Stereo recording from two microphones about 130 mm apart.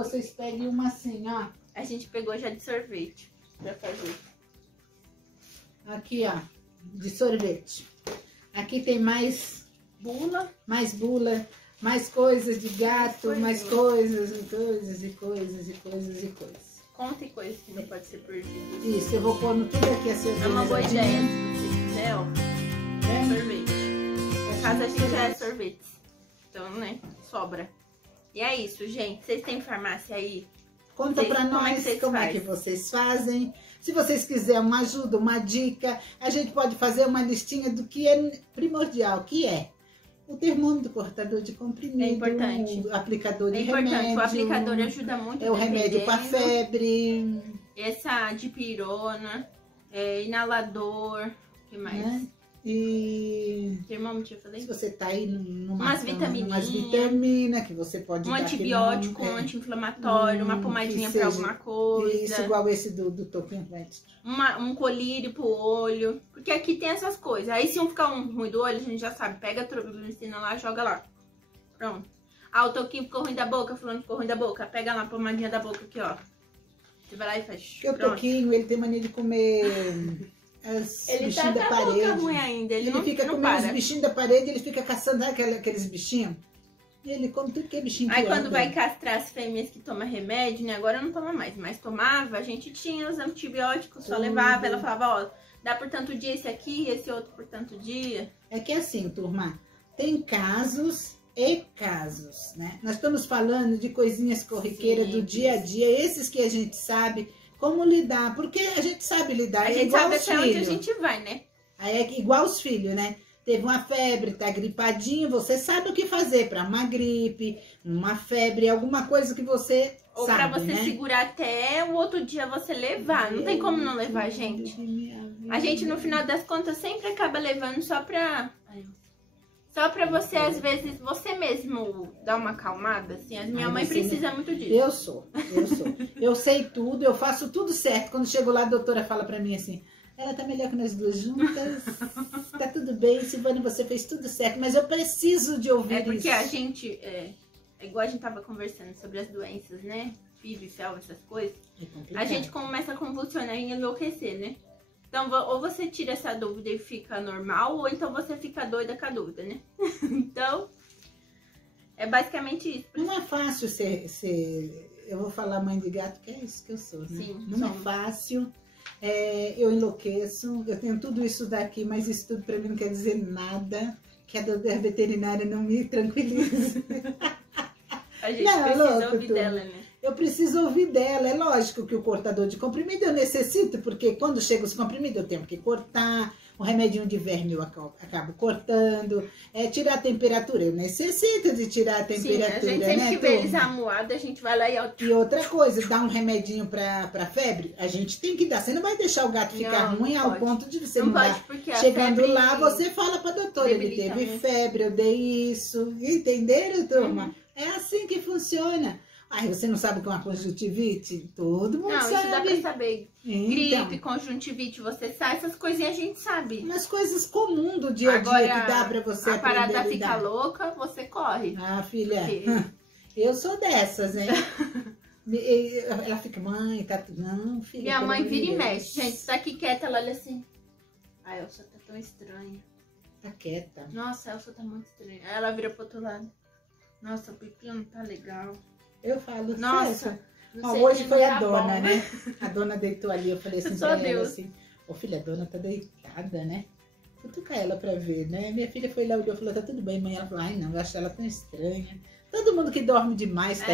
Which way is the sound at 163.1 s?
45° right (ahead or behind).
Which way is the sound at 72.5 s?
10° left (ahead or behind).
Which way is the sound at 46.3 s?
50° right (ahead or behind).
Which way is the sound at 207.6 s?
40° right (ahead or behind).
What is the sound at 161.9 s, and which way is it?
A woman's voice, 10° left (ahead or behind).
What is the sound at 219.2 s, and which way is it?
A woman's voice, 10° left (ahead or behind).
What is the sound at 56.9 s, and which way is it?
Speech, 40° right (ahead or behind).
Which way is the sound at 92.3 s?
10° left (ahead or behind).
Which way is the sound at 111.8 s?
45° right (ahead or behind).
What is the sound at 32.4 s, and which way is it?
Speech, 40° right (ahead or behind).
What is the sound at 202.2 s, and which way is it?
A man's voice, 55° right (ahead or behind).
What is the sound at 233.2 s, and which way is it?
A woman's voice, 45° right (ahead or behind).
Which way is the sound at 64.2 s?
5° left (ahead or behind).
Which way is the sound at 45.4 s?
40° right (ahead or behind).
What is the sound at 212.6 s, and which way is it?
A woman's voice, 20° left (ahead or behind).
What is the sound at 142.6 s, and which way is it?
A woman's voice, 45° right (ahead or behind).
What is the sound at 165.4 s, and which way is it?
Speech, 45° right (ahead or behind).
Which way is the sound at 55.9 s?
15° left (ahead or behind).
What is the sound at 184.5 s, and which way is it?
A man's voice, 45° right (ahead or behind).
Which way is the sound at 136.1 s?
45° right (ahead or behind).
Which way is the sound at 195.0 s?
40° right (ahead or behind).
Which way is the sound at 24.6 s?
25° left (ahead or behind).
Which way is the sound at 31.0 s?
45° right (ahead or behind).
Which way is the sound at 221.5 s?
45° right (ahead or behind).